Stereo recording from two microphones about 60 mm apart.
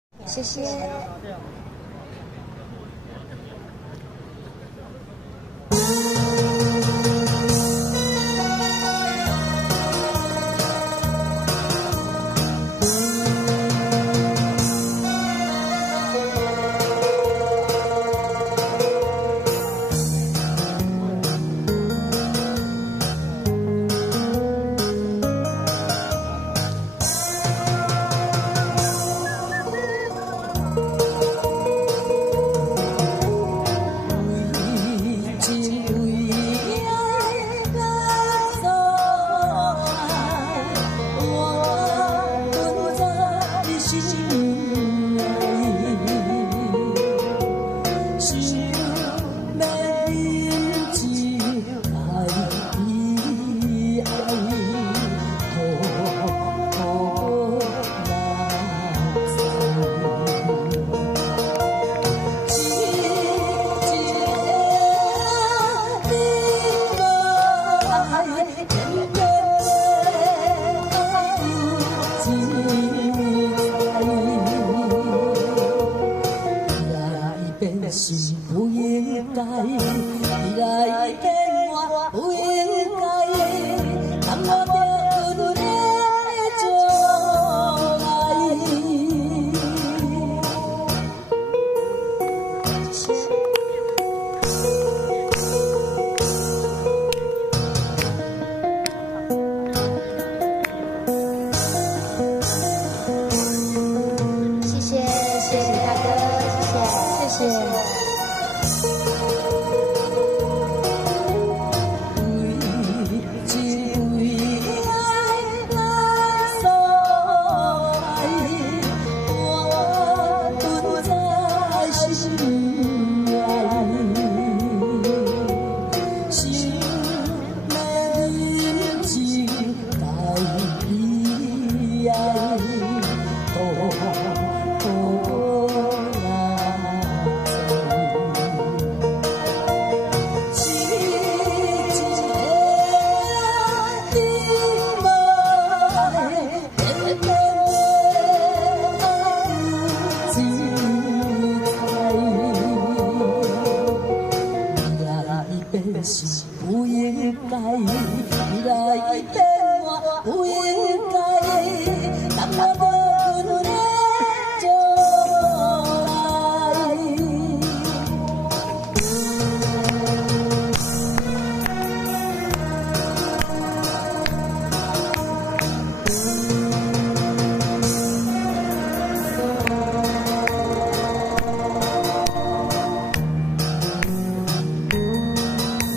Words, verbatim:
谢谢。是不应该，你来骗我不应该，当我着你做爱。谢谢，谢谢大哥，谢谢，谢谢。 是不应该，你来骗我不应该，当我着你做爱。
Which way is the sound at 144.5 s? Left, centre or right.
Left.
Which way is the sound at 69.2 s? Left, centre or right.
Left.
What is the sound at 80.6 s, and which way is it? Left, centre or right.
Music, right.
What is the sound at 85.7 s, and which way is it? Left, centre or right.
Music, right.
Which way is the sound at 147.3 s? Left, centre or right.
Left.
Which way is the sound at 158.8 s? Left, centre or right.
Right.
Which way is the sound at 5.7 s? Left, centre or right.
Left.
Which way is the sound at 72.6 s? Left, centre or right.
Left.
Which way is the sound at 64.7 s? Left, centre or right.
Left.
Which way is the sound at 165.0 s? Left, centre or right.
Left.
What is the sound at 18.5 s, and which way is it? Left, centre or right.
Music, left.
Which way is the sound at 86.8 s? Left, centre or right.
Left.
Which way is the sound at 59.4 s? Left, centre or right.
Left.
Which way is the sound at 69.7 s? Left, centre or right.
Left.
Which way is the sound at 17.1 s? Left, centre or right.
Right.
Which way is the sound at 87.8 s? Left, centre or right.
Right.